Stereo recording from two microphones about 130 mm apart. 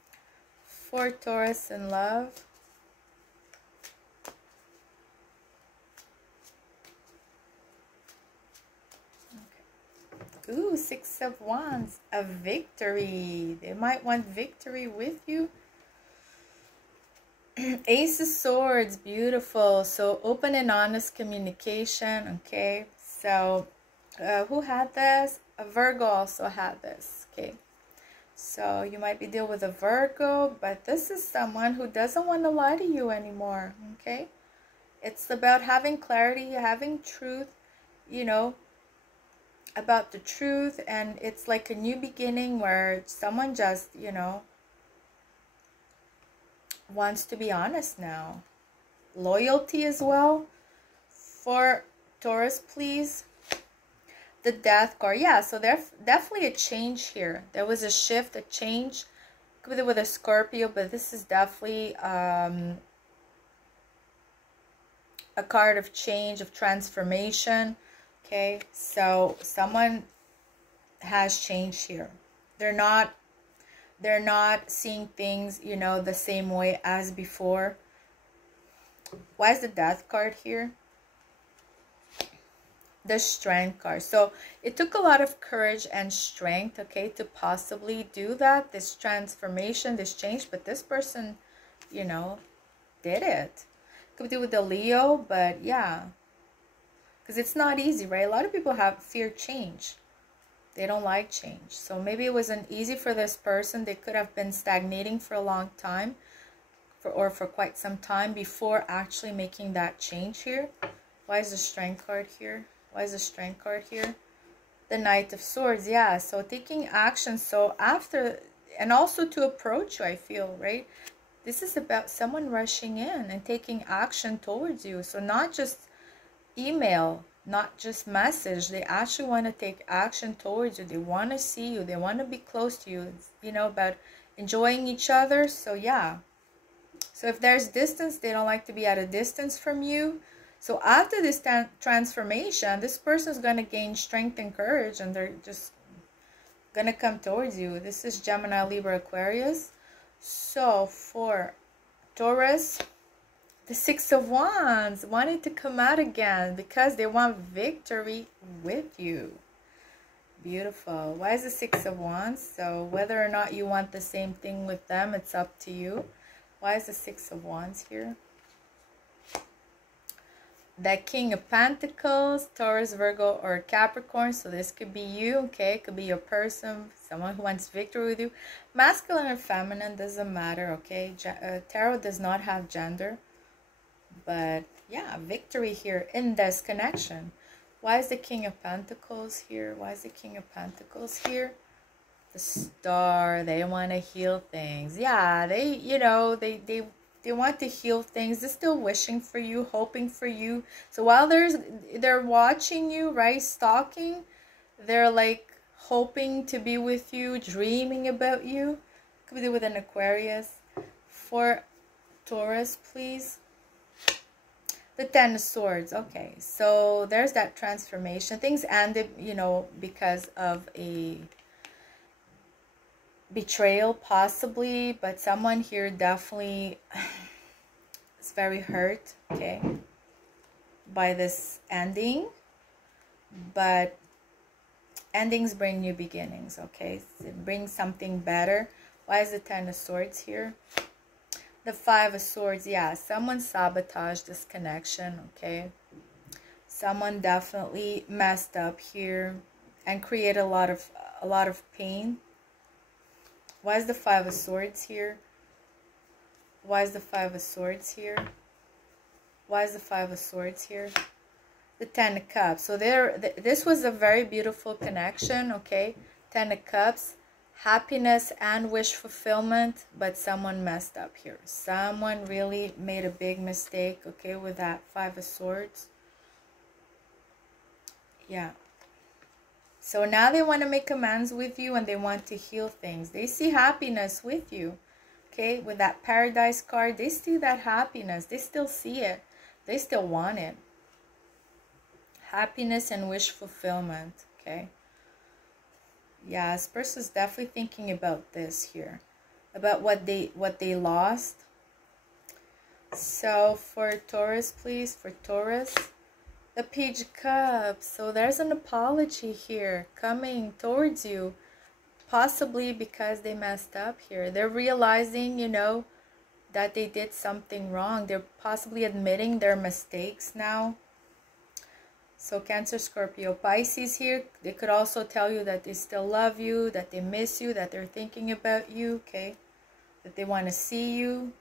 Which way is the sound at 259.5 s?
25° right (ahead or behind).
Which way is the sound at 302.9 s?
25° right (ahead or behind).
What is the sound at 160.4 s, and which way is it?
Speech, 25° right (ahead or behind).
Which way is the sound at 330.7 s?
25° right (ahead or behind).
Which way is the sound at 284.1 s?
25° right (ahead or behind).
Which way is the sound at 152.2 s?
25° right (ahead or behind).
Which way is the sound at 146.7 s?
20° right (ahead or behind).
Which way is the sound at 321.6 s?
25° right (ahead or behind).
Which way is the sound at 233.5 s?
20° right (ahead or behind).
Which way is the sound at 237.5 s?
25° right (ahead or behind).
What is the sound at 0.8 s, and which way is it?
A woman's voice, 25° right (ahead or behind).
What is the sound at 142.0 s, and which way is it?
Speech, 25° right (ahead or behind).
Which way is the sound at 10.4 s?
25° right (ahead or behind).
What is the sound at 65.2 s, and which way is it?
A woman's voice, 25° right (ahead or behind).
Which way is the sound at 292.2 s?
25° right (ahead or behind).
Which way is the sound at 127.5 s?
30° right (ahead or behind).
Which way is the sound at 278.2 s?
25° right (ahead or behind).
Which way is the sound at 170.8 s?
25° right (ahead or behind).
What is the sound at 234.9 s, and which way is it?
Speech, 20° right (ahead or behind).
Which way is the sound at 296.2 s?
25° right (ahead or behind).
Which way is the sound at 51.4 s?
25° right (ahead or behind).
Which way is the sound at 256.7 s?
25° right (ahead or behind).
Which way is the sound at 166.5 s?
25° right (ahead or behind).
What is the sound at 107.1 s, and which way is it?
Speech, 25° right (ahead or behind).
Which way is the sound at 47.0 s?
25° right (ahead or behind).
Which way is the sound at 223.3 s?
25° right (ahead or behind).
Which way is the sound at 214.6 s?
25° right (ahead or behind).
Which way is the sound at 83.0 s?
25° right (ahead or behind).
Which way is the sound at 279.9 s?
25° right (ahead or behind).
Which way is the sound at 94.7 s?
25° right (ahead or behind).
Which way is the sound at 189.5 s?
20° right (ahead or behind).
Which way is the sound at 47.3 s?
25° right (ahead or behind).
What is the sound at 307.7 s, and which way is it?
Speech, 25° right (ahead or behind).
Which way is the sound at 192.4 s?
30° right (ahead or behind).